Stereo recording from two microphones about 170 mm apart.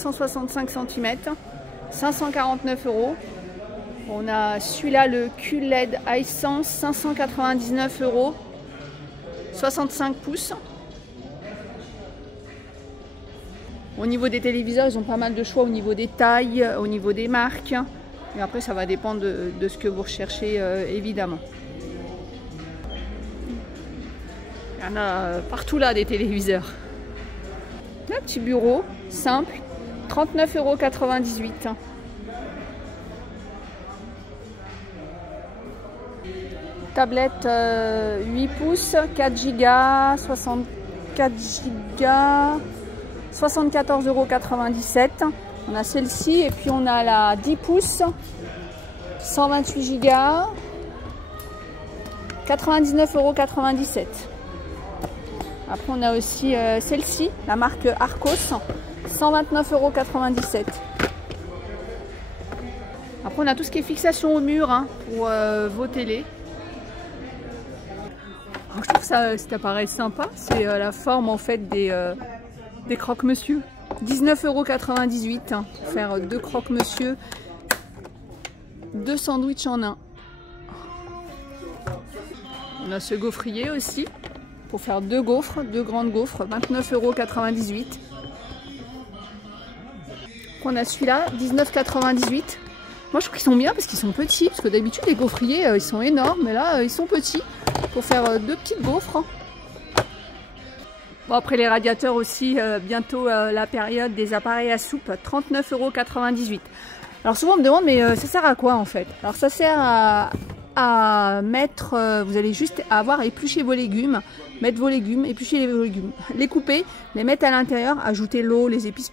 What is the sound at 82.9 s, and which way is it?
Speech, centre (ahead or behind).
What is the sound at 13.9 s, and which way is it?
A woman's voice, 5° left (ahead or behind).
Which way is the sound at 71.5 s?
15° left (ahead or behind).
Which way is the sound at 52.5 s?
15° left (ahead or behind).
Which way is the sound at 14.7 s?
25° left (ahead or behind).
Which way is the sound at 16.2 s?
15° left (ahead or behind).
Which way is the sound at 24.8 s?
5° left (ahead or behind).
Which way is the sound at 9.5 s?
Centre (ahead or behind).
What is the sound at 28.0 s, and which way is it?
A woman's voice, 10° left (ahead or behind).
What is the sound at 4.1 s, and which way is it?
A woman's voice, 5° left (ahead or behind).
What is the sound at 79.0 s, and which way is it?
Speech, 25° left (ahead or behind).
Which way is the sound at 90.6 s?
15° left (ahead or behind).